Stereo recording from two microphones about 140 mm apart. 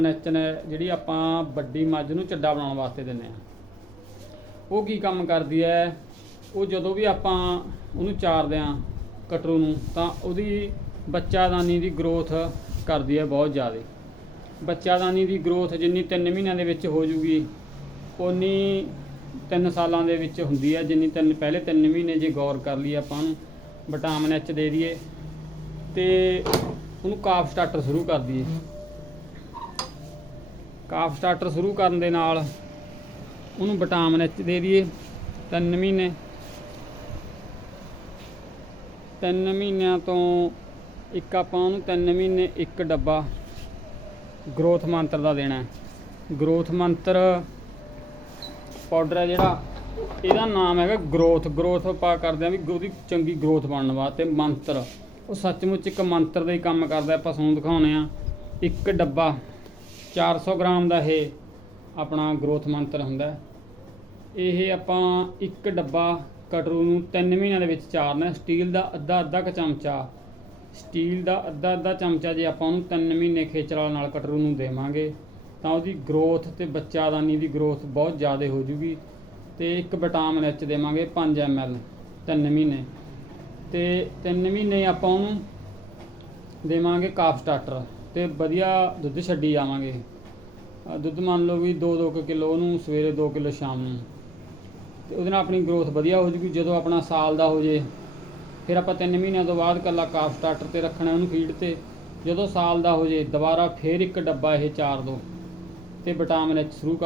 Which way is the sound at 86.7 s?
25° right (ahead or behind).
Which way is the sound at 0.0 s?
15° right (ahead or behind).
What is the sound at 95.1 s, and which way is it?
A man's voice, 30° right (ahead or behind).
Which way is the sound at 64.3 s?
25° right (ahead or behind).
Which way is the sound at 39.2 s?
15° right (ahead or behind).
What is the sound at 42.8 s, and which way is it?
Speech, 15° right (ahead or behind).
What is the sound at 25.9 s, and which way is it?
A man's voice, 15° right (ahead or behind).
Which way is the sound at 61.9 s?
35° right (ahead or behind).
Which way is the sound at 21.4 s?
15° right (ahead or behind).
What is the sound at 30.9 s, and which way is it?
A man's voice, 15° right (ahead or behind).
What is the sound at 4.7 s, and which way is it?
A man's voice, 15° right (ahead or behind).